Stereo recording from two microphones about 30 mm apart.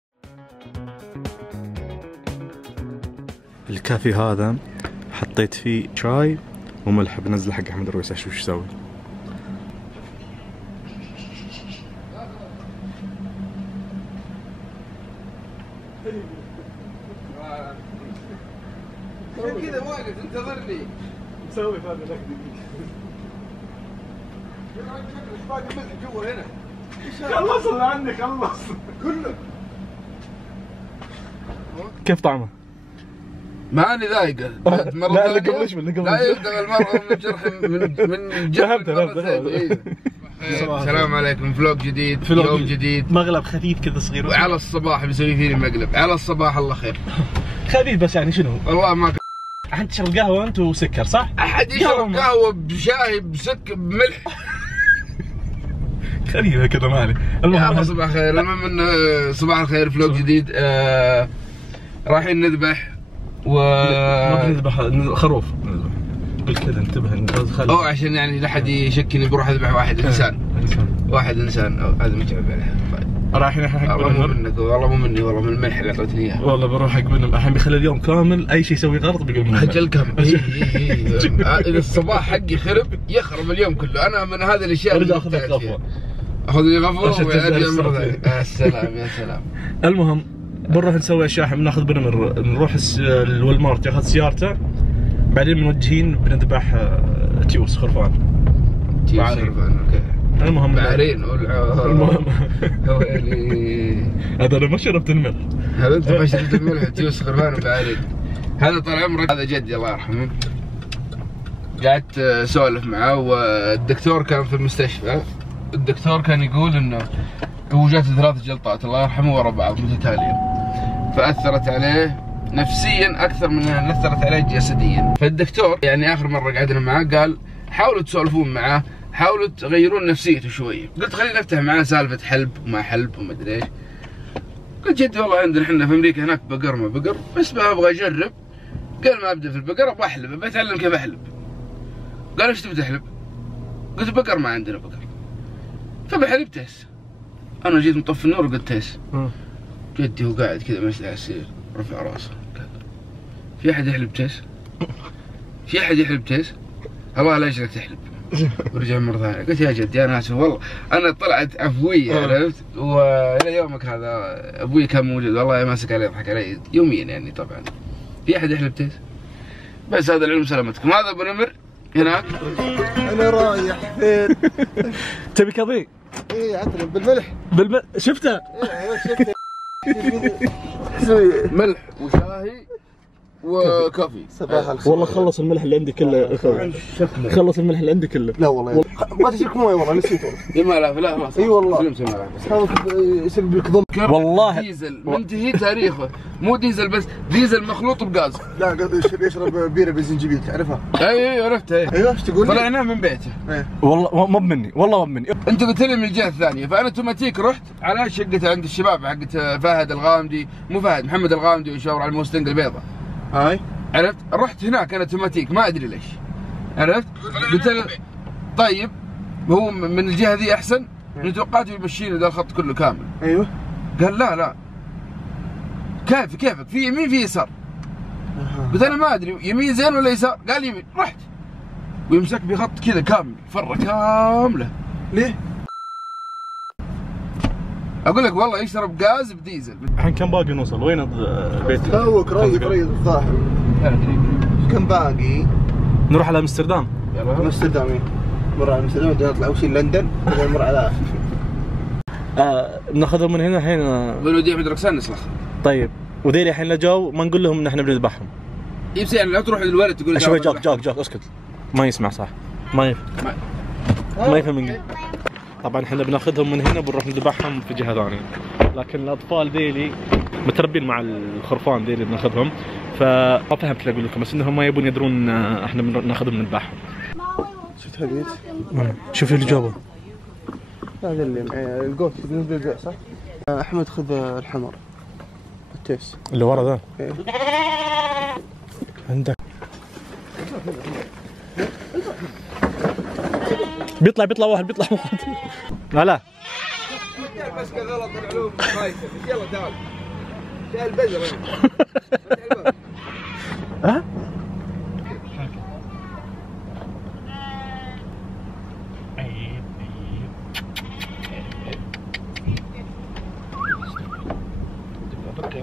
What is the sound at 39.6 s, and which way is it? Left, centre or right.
Speech, right.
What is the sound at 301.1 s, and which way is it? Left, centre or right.
Speech, left.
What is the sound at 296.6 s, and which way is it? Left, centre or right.
Goat, centre.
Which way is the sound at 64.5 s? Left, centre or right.
Centre.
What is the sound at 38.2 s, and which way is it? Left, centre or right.
A man's voice, right.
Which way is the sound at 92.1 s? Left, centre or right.
Centre.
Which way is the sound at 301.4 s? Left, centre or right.
Centre.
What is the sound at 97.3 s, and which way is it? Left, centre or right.
Speech, centre.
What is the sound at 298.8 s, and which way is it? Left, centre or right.
Speech, centre.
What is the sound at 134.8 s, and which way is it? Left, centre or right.
Speech, centre.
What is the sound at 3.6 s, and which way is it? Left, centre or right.
Speech, left.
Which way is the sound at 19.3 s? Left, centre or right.
Centre.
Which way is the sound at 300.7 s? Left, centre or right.
Centre.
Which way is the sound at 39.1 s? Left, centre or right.
Centre.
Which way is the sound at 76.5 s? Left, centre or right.
Right.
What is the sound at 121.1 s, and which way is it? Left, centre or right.
Speech, centre.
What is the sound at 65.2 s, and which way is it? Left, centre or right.
Speech, right.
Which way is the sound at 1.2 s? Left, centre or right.
Centre.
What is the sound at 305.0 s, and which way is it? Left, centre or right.
Vehicle, centre.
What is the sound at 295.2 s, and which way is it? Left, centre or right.
Speech, centre.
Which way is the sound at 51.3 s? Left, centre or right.
Centre.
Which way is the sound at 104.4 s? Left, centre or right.
Right.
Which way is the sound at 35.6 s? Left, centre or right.
Right.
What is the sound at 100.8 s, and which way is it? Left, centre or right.
A man's voice, centre.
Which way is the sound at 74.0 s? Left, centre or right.
Centre.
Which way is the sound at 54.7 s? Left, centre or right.
Right.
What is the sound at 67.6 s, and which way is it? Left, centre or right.
A man's voice, centre.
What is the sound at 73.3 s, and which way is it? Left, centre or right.
Speech, right.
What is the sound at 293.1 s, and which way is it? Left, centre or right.
Bleat, centre.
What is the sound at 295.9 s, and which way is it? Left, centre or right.
Speech, centre.